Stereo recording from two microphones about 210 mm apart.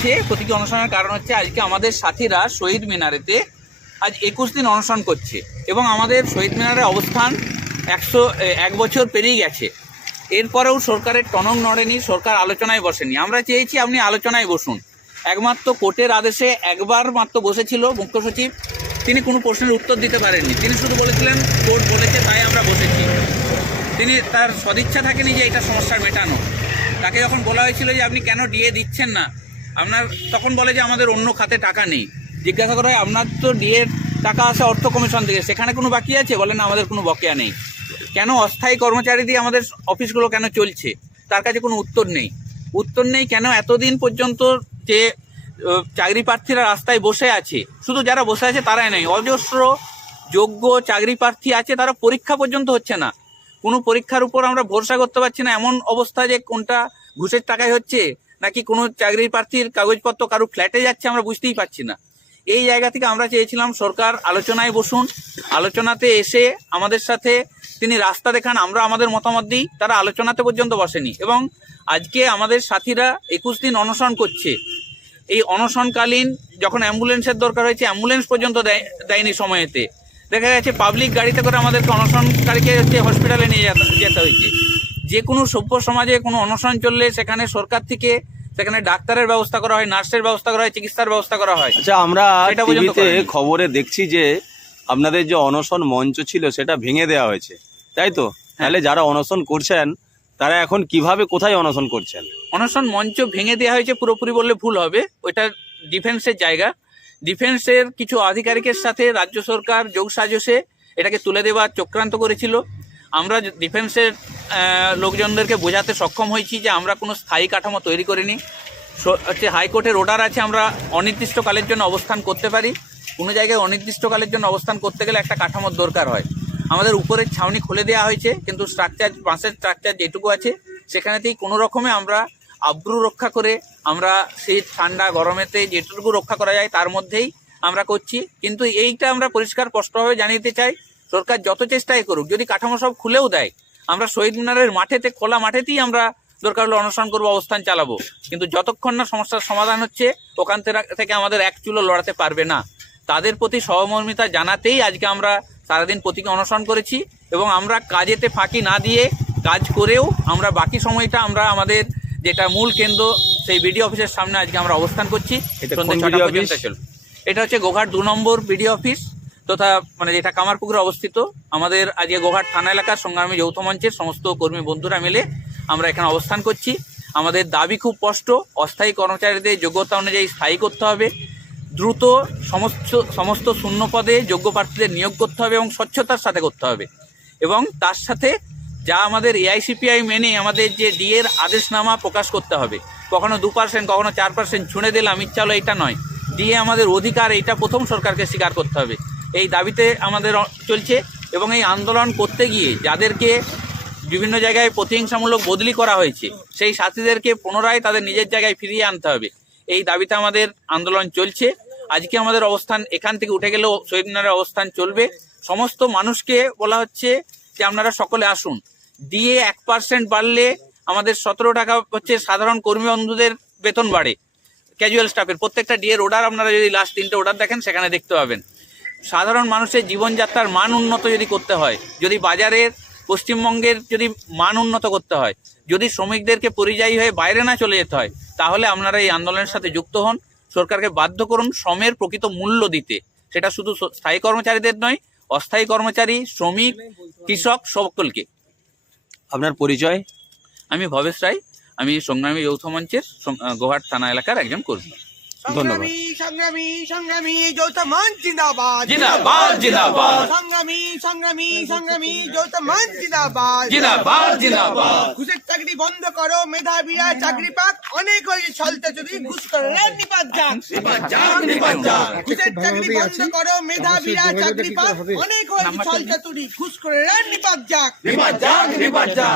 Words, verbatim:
প্রতীকী অনশনের কারণ হচ্ছে আজকে আমাদের সাথীরা শহীদ মিনারেতে আজ একুশ দিন অনশন করছে এবং আমাদের শহীদ মিনারের অবস্থান একশো এক বছর পেরিয়ে গেছে। এরপরেও সরকারের টনক নড়েনি, সরকার আলোচনায় বসেনি। আমরা চেয়েছি আপনি আলোচনায় বসুন। একমাত্র কোর্টের আদেশে একবার মাত্র বসেছিল মুখ্য সচিব, তিনি কোনো প্রশ্নের উত্তর দিতে পারেননি। তিনি শুধু বলেছিলেন কোর্ট বলেছে তাই আমরা বসেছি। তিনি তার সদিচ্ছা থাকেনি যে এটা সমস্যার মেটানো। তাকে যখন বলা হয়েছিল যে আপনি কেন ডিএ দিচ্ছেন না, আপনার তখন বলে যে আমাদের অন্য খাতে টাকা নেই। জিজ্ঞাসা করা হয় আপনার তো ডিএর টাকা আসে অর্থ কমিশন থেকে, সেখানে কোনো বাকি আছে? বলেন না আমাদের কোনো বকেয়া নেই। কেন অস্থায়ী কর্মচারী দিয়ে আমাদের অফিসগুলো কেন চলছে, তার কাছে কোনো উত্তর নেই। উত্তর নেই কেন এতদিন পর্যন্ত যে চাকরি প্রার্থীরা রাস্তায় বসে আছে, শুধু যারা বসে আছে তারাই নয়, অজস্র যোগ্য চাকরি প্রার্থী আছে, তারা পরীক্ষা পর্যন্ত হচ্ছে না। কোনো পরীক্ষার উপর আমরা ভরসা করতে পারছি না, এমন অবস্থা যে কোনটা ঘুষের টাকায় হচ্ছে নাকি কোনো চাকরি প্রার্থীর কাগজপত্র কারো ফ্ল্যাটে যাচ্ছে আমরা বুঝতেই পারছি না। এই জায়গা থেকে আমরা চেয়েছিলাম সরকার আলোচনায় বসুন, আলোচনাতে এসে আমাদের সাথে তিনি রাস্তা দেখান, আমরা আমাদের মতামত দিই। তারা আলোচনাতে পর্যন্ত বসেনি এবং আজকে আমাদের সাথীরা একুশ দিন অনশন করছে। এই অনশনকালীন যখন অ্যাম্বুলেন্সের দরকার হয়েছে অ্যাম্বুলেন্স পর্যন্ত দেয়নি সময়েতে। দেখা গেছে পাবলিক গাড়িতে করে আমাদেরকে অনশনকারীকে হচ্ছে হসপিটালে নিয়ে যেতে হয়েছে। যে কোনো সভ্য সমাজে কোনো অনশন চললে সেখানে সরকার থেকে সেখানে ডাক্তারের ব্যবস্থা করা হয়, নার্সের ব্যবস্থা করা হয়, চিকিৎসার ব্যবস্থা করা হয়। আচ্ছা, আমরা টিভিতে খবরে দেখছি যে আপনাদের যে অনশন মঞ্চ ছিল সেটা ভেঙে দেওয়া হয়েছে, তাই তো? তাহলে যারা অনশন করছেন তারা এখন কিভাবে কোথায় অনশন করছেন? অনশন মঞ্চ ভেঙে দেওয়া হয়েছে পুরোপুরি বললে ভুল হবে, ওইটা ডিফেন্সের জায়গা। ডিফেন্সের কিছু আধিকারিকের সাথে রাজ্য সরকার যোগ সাজসে এটাকে তুলে দেওয়ার চক্রান্ত করেছিল। আমরা ডিফেন্সের লোকজনদেরকে বোঝাতে সক্ষম হয়েছি যে আমরা কোনো স্থায়ী কাঠামো তৈরি করিনি। হচ্ছে হাইকোর্টের অর্ডার আছে আমরা অনির্দিষ্টকালের জন্য অবস্থান করতে পারি। কোনো জায়গায় অনির্দিষ্টকালের জন্য অবস্থান করতে গেলে একটা কাঠামোর দরকার হয়। আমাদের উপরের ছাউনি খুলে দেওয়া হয়েছে, কিন্তু স্ট্রাকচার বাঁশের স্ট্রাকচার যেটুকু আছে সেখানেতেই কোনো রকমে আমরা আব্রু রক্ষা করে আমরা শীত ঠান্ডা গরমেতে যেটুকু রক্ষা করা যায় তার মধ্যেই আমরা করছি। কিন্তু এইটা আমরা পরিষ্কার স্পষ্টভাবে জানিয়ে দিতে চাই, সরকার যত চেষ্টাই করুক, যদি কাঠামো সব খুলেও দেয়, আমরা শহীদ মিনারের মাঠেতে খোলা মাঠেতেই আমরা দরকার হলে অনশন করবো, অবস্থান চালাবো। কিন্তু যতক্ষণ না সমস্যার সমাধান হচ্ছে ওখান থেকে আমাদের এক চুলো লড়াতে পারবে না। তাদের প্রতি সহমর্মিতা জানাতেই আজকে আমরা সারাদিন প্রতীকী অনশন করেছি এবং আমরা কাজেতে ফাঁকি না দিয়ে কাজ করেও আমরা বাকি সময়টা আমরা আমাদের যেটা মূল কেন্দ্র সেই বিডিও অফিসের সামনে আজকে আমরা অবস্থান করছি। সন্ধ্যে ছটা পর্যন্ত চলবে। এটা হচ্ছে গোঘাট দু নম্বর বিডিও অফিস তথা মানে যেটা কামারপুকুরে অবস্থিত। আমাদের আজকে গোঘাট থানা এলাকার সংগ্রামী যৌথ মঞ্চের সমস্ত কর্মী বন্ধুরা মিলে আমরা এখানে অবস্থান করছি। আমাদের দাবি খুব স্পষ্ট, অস্থায়ী কর্মচারীদের যোগ্যতা অনুযায়ী স্থায়ী করতে হবে, দ্রুত সমস্ত সমস্ত শূন্য পদে যোগ্য প্রার্থীদের নিয়োগ করতে হবে এবং স্বচ্ছতার সাথে করতে হবে। এবং তার সাথে যা আমাদের এআইসিপিআই মেনে আমাদের যে ডিএর আদেশনামা প্রকাশ করতে হবে, কখনো দু পার্সেন্ট কখনো চার পার্সেন্ট ছুঁড়ে দিলাম ইচ্ছা হলো, এটা নয়। ডিএ আমাদের অধিকার, এইটা প্রথম সরকারকে স্বীকার করতে হবে। এই দাবিতে আমাদের চলছে এবং এই আন্দোলন করতে গিয়ে যাদেরকে বিভিন্ন জায়গায় প্রতিহিংসামূলক বদলি করা হয়েছে সেই সাথীদেরকে পুনরায় তাদের নিজের জায়গায় ফিরিয়ে আনতে হবে। এই দাবিতে আমাদের আন্দোলন চলছে। আজকে আমাদের অবস্থান এখান থেকে উঠে গেলেও শহীদ মিনারের অবস্থান চলবে। সমস্ত মানুষকে বলা হচ্ছে যে আপনারা সকলে আসুন। ডিএ এক পার্সেন্ট বাড়লে আমাদের সতেরো টাকা হচ্ছে সাধারণ কর্মী বন্ধুদের বেতন বাড়ে, ক্যাজুয়াল স্টাফের প্রত্যেকটা ডিএর অর্ডার আপনারা যদি লাস্ট তিনটে অর্ডার দেখেন সেখানে দেখতে পাবেন। সাধারণ মানুষের জীবনযাত্রার মান উন্নত যদি করতে হয়, যদি বাজারের পশ্চিমবঙ্গের যদি মান উন্নত করতে হয়, যদি শ্রমিকদেরকে পরিযায়ী হয়ে বাইরে না চলে যেতে হয়, তাহলে আপনারা এই আন্দোলনের সাথে যুক্ত হন। সরকারকে বাধ্য করুন শ্রমের প্রকৃত মূল্য দিতে। সেটা শুধু স্থায়ী কর্মচারীদের নয়, অস্থায়ী কর্মচারী, শ্রমিক, কৃষক সকলকে। আপনার পরিচয়? আমি ভবেশ রায়, আমি সংগ্রামী যৌথ মঞ্চের গোঘাট থানা এলাকার একজন কর্মী। ধন্যবাদ। সংগ্রামী সংগ্রামী যৌথ মঞ্চ জিন্দাবাদ জিন্দাবাদ জিন্দাবাদ। সংগ্রামী সংগ্রামী সংগ্রামী যৌথ মঞ্চ জিন্দাবাদ জিন্দাবাদ জিন্দাবাদ। ঘুষের চাকরি বন্ধ করো, মেধাবীরা চাকরি পাক, অনেক হয়েছে চলতে যদি ঘুষ করে নিপাত যাক নিপাত যাক নিপাত যাক। ঘুষের চাকরি বন্ধ করো, মেধাবীরা চাকরি পাক, অনেক হয়েছে চলতে যদি ঘুষ করে নিপাত যাক নিপাত যাক নিপাত যাক।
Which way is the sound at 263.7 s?
Centre (ahead or behind).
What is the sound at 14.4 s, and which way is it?
Speech, 20° right (ahead or behind).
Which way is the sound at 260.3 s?
30° right (ahead or behind).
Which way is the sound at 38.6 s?
Centre (ahead or behind).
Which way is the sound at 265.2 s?
40° right (ahead or behind).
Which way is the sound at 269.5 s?
25° left (ahead or behind).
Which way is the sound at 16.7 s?
15° right (ahead or behind).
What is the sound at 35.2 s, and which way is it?
A man's voice, 25° right (ahead or behind).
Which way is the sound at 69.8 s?
5° right (ahead or behind).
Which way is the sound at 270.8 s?
50° left (ahead or behind).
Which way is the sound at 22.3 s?
60° right (ahead or behind).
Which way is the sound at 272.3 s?
30° right (ahead or behind).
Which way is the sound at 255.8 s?
25° right (ahead or behind).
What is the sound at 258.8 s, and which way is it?
Speech, 5° left (ahead or behind).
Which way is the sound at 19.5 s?
55° right (ahead or behind).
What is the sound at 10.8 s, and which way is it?
Speech, 20° left (ahead or behind).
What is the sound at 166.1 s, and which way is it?
Speech, 5° left (ahead or behind).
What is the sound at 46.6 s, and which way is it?
Speech, 10° right (ahead or behind).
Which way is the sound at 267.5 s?
10° right (ahead or behind).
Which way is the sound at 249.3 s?
Centre (ahead or behind).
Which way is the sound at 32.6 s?
25° right (ahead or behind).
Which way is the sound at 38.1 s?
20° right (ahead or behind).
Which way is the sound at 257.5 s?
15° right (ahead or behind).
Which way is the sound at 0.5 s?
15° right (ahead or behind).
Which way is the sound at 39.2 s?
10° right (ahead or behind).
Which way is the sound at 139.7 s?
10° right (ahead or behind).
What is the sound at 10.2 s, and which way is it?
Speech, 5° right (ahead or behind).